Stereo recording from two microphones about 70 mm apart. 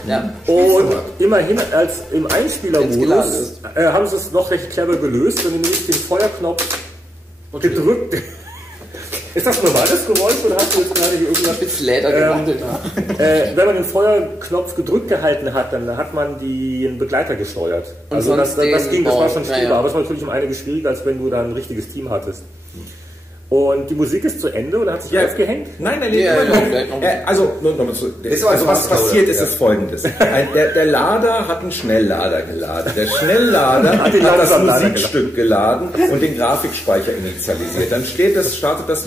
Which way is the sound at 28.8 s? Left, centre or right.
Left.